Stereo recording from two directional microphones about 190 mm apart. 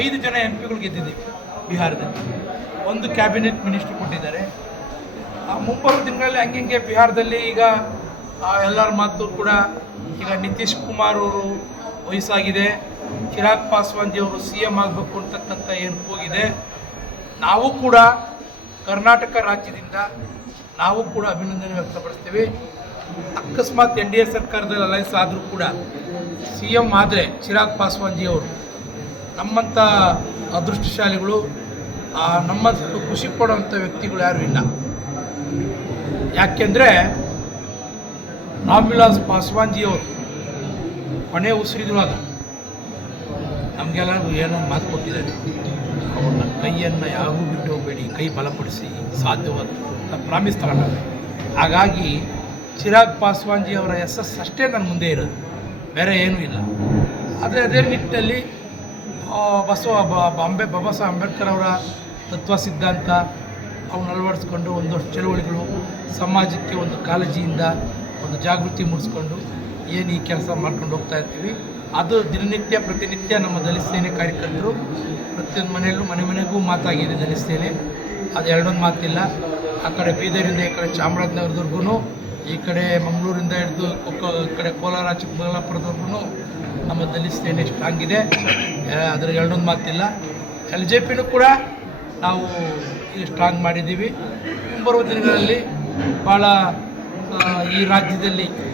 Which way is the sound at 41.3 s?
Centre (ahead or behind).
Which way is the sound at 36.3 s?
Centre (ahead or behind).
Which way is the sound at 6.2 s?
5° right (ahead or behind).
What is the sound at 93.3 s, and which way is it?
A man's voice, 5° right (ahead or behind).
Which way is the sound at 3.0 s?
5° right (ahead or behind).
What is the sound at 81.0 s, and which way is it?
A man's voice, centre (ahead or behind).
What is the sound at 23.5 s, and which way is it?
A man's voice, centre (ahead or behind).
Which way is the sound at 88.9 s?
Centre (ahead or behind).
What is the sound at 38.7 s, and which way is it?
A man's voice, 5° right (ahead or behind).